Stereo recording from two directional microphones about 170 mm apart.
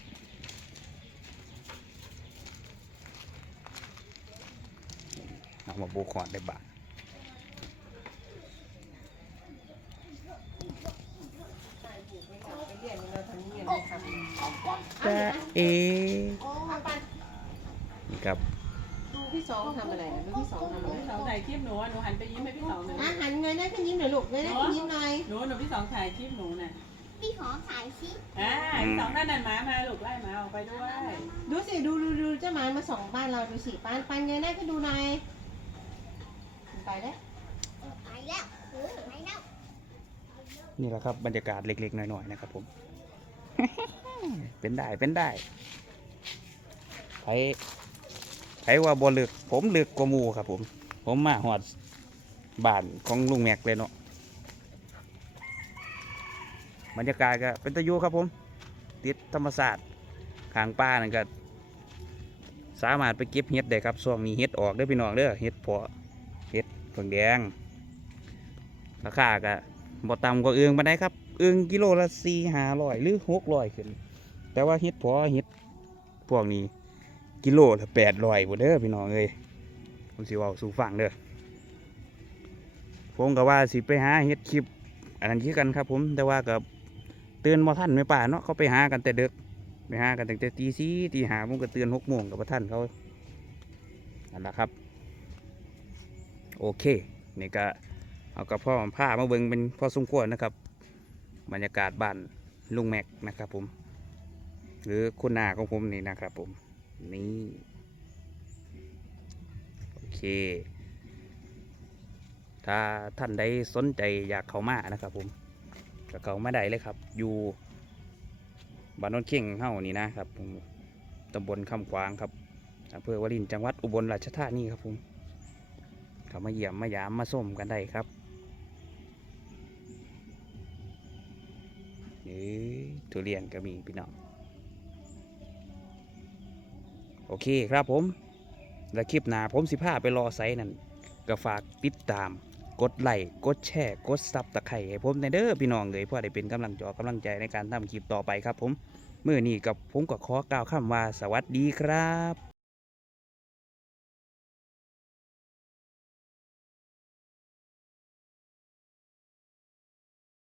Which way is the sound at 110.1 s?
5° right (ahead or behind).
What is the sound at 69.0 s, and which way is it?
A man's voice, 10° right (ahead or behind).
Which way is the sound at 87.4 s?
25° right (ahead or behind).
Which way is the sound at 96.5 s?
10° right (ahead or behind).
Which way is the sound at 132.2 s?
Centre (ahead or behind).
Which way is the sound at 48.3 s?
10° right (ahead or behind).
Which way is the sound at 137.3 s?
Centre (ahead or behind).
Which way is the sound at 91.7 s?
10° right (ahead or behind).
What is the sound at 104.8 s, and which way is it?
Speech, 5° right (ahead or behind).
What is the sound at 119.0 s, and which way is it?
Speech, 5° right (ahead or behind).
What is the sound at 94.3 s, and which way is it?
Speech, 20° right (ahead or behind).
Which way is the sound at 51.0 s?
30° right (ahead or behind).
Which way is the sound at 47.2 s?
35° right (ahead or behind).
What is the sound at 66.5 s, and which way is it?
Speech, 15° right (ahead or behind).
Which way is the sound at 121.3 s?
5° right (ahead or behind).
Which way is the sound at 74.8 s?
40° right (ahead or behind).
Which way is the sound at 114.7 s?
10° right (ahead or behind).